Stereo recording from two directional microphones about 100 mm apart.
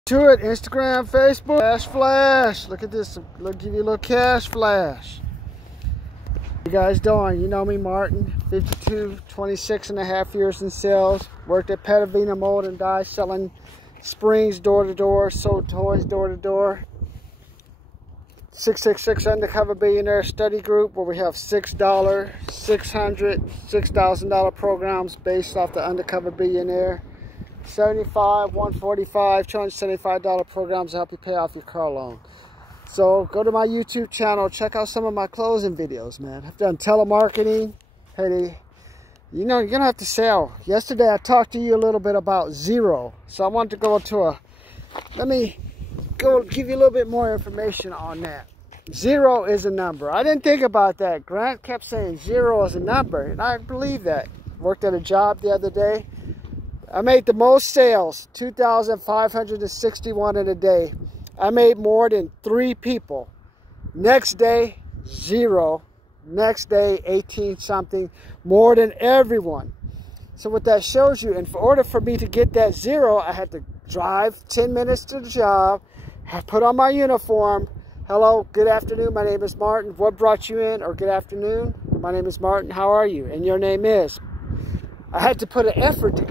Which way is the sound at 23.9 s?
35° right (ahead or behind).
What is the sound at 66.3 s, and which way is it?
Speech, 35° right (ahead or behind).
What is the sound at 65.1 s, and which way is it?
Speech, 15° right (ahead or behind).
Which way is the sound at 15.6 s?
45° right (ahead or behind).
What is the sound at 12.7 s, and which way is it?
Speech, 20° right (ahead or behind).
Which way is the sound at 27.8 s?
10° right (ahead or behind).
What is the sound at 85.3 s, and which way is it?
Speech, 50° right (ahead or behind).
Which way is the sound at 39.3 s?
25° right (ahead or behind).